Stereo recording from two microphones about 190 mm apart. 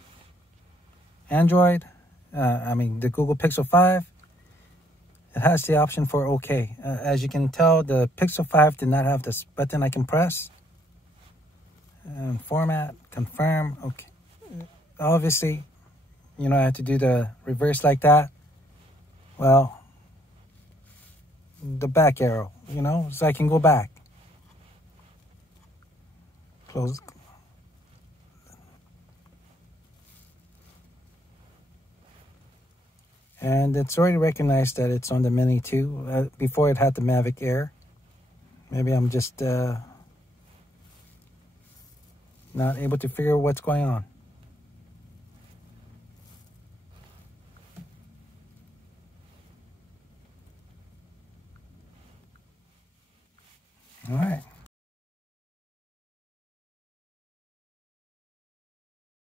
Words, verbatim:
Android, uh, I mean the Google Pixel five, it has the option for OK. Uh, as you can tell, the Pixel five did not have this button I can press. Um, format, confirm, OK. Obviously, you know, I have to do the reverse like that. Well, the back arrow, you know, so I can go back. Close. And it's already recognized that it's on the Mini two. Uh, before it had the Mavic Air. Maybe I'm just uh, not able to figure out what's going on. All right.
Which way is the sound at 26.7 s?
15° left (ahead or behind).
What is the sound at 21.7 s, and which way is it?
Speech, 15° left (ahead or behind).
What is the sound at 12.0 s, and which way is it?
Speech, 10° left (ahead or behind).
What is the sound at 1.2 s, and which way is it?
Speech, 10° left (ahead or behind).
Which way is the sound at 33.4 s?
15° left (ahead or behind).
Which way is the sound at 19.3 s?
15° left (ahead or behind).